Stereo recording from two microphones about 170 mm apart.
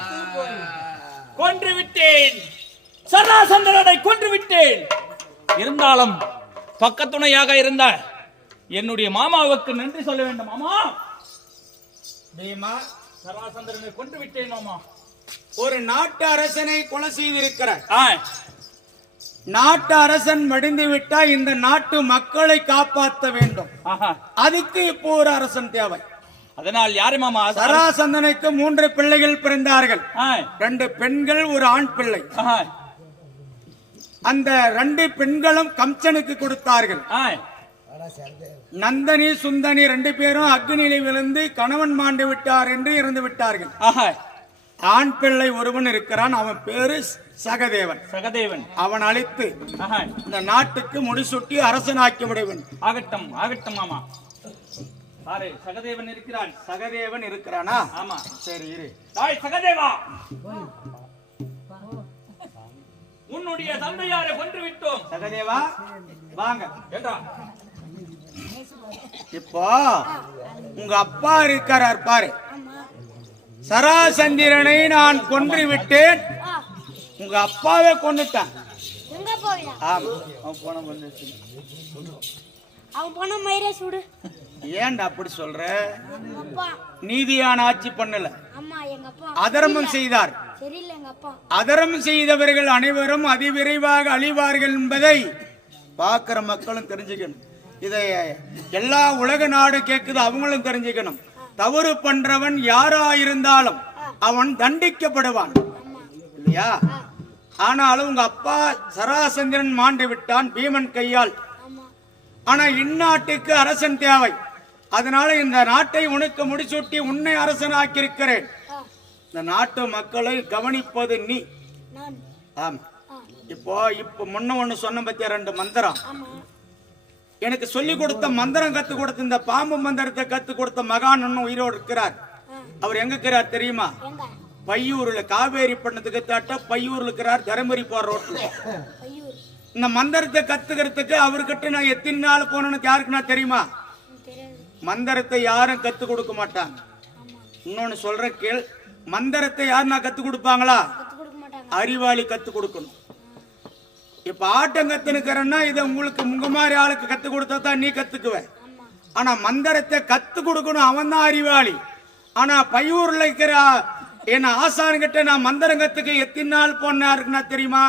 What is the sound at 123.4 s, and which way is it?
A man's voice, 10° left (ahead or behind).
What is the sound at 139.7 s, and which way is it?
A man's voice, 5° left (ahead or behind).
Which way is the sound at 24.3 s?
25° right (ahead or behind).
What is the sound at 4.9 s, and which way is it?
Music, 15° left (ahead or behind).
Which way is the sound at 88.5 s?
10° right (ahead or behind).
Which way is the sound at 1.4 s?
15° right (ahead or behind).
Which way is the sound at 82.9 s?
5° right (ahead or behind).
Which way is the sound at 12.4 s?
25° right (ahead or behind).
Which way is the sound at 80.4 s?
20° right (ahead or behind).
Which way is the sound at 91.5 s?
Centre (ahead or behind).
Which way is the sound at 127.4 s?
10° left (ahead or behind).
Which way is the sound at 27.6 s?
25° right (ahead or behind).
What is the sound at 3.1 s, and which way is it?
A man's voice, 20° right (ahead or behind).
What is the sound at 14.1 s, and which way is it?
A man's voice, 25° right (ahead or behind).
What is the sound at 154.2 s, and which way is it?
A man's voice, 5° left (ahead or behind).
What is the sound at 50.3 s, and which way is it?
A man's voice, 15° right (ahead or behind).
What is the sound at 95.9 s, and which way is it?
A man's voice, 10° left (ahead or behind).